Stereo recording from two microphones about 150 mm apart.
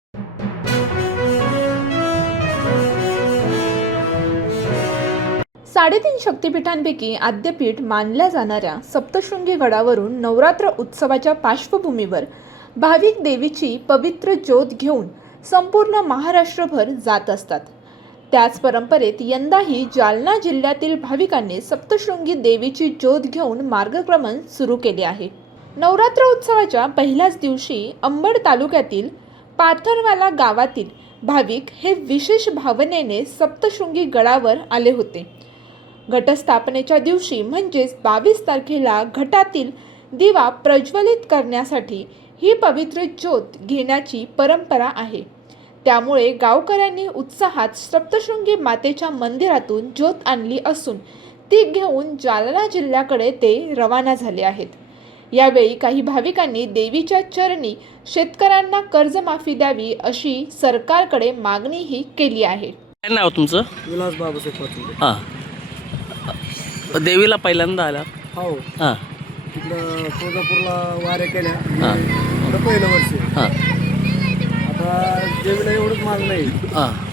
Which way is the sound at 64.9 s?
35° left (ahead or behind).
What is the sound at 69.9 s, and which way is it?
Speech, 75° left (ahead or behind).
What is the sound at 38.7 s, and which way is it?
A woman's voice, 35° right (ahead or behind).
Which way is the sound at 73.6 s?
65° left (ahead or behind).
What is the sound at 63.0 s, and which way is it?
Speech, 40° left (ahead or behind).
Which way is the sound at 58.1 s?
35° right (ahead or behind).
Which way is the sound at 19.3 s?
25° right (ahead or behind).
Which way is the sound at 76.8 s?
25° left (ahead or behind).